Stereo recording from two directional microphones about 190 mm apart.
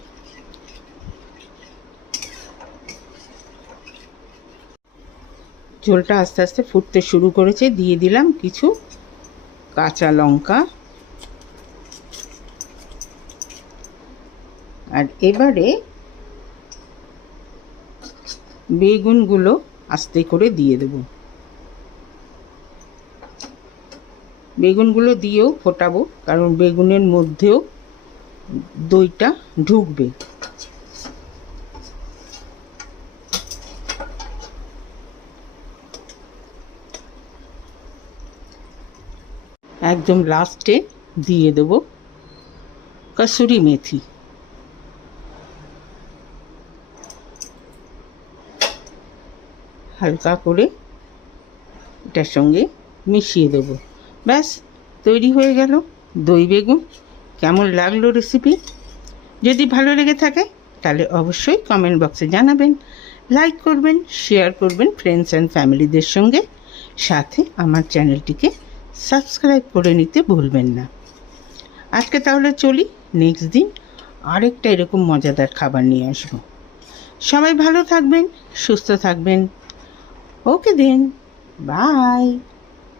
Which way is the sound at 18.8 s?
55° left (ahead or behind).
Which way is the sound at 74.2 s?
45° left (ahead or behind).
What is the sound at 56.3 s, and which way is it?
Speech, 60° left (ahead or behind).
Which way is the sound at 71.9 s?
50° left (ahead or behind).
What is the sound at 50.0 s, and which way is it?
Speech, 40° left (ahead or behind).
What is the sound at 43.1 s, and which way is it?
Speech, 60° left (ahead or behind).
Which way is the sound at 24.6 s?
60° left (ahead or behind).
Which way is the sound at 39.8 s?
35° left (ahead or behind).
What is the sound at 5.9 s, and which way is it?
Speech, 50° left (ahead or behind).